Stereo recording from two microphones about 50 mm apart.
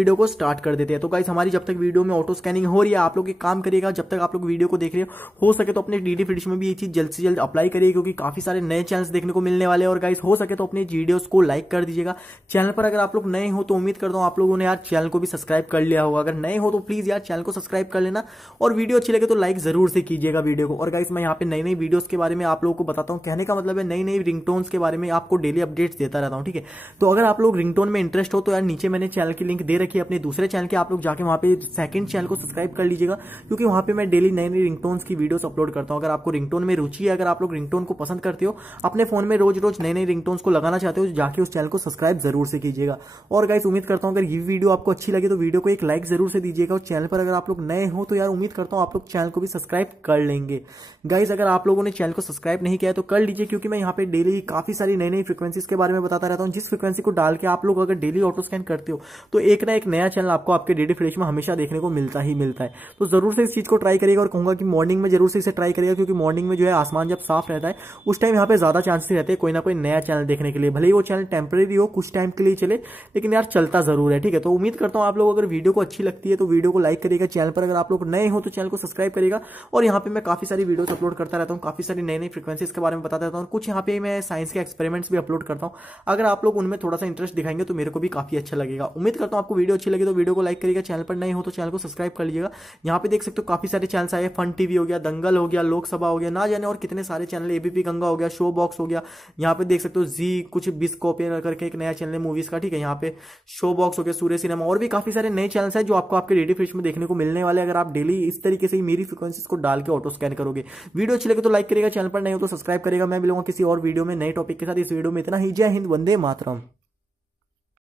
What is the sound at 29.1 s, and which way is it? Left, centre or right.
Speech, right.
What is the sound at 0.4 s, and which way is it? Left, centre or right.
Speech, centre.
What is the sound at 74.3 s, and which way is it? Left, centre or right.
A man's voice, centre.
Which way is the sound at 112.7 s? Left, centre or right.
Right.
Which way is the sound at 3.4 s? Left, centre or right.
Centre.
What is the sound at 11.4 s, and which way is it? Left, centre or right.
Speech, centre.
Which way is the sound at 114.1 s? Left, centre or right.
Right.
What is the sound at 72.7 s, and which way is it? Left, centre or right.
Speech, right.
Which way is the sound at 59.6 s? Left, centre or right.
Right.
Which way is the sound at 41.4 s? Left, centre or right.
Right.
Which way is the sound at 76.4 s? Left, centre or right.
Right.